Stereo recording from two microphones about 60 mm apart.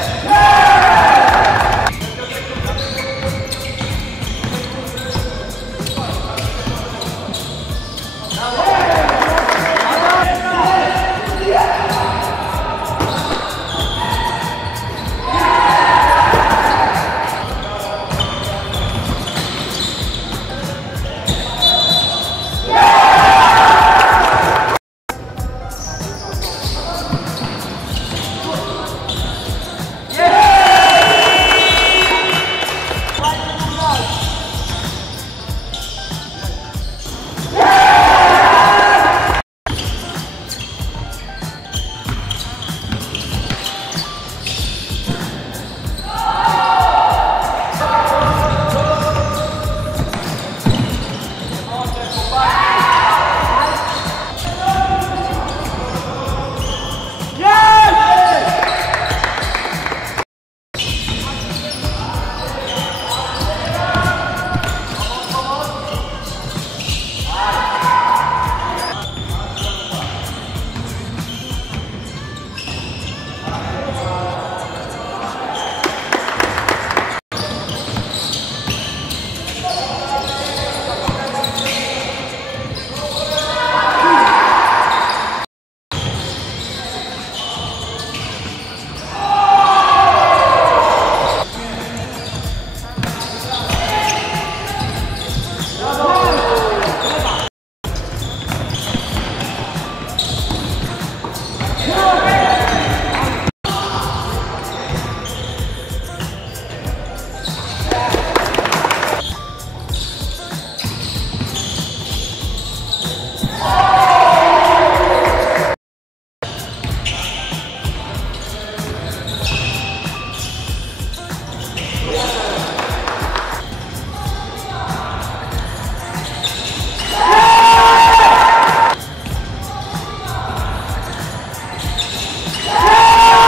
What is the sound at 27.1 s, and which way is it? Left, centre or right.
Basketball bounce, centre.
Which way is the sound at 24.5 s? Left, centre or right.
Centre.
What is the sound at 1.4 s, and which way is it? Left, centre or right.
Music, centre.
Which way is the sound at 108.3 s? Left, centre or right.
Left.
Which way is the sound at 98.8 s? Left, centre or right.
Centre.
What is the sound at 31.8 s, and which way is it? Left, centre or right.
Music, left.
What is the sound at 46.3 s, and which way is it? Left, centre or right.
Music, centre.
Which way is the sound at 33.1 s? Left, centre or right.
Centre.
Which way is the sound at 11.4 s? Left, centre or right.
Centre.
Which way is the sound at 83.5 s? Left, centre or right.
Centre.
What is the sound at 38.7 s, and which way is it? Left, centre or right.
Music, left.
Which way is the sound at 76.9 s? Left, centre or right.
Left.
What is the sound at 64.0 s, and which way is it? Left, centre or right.
Basketball bounce, centre.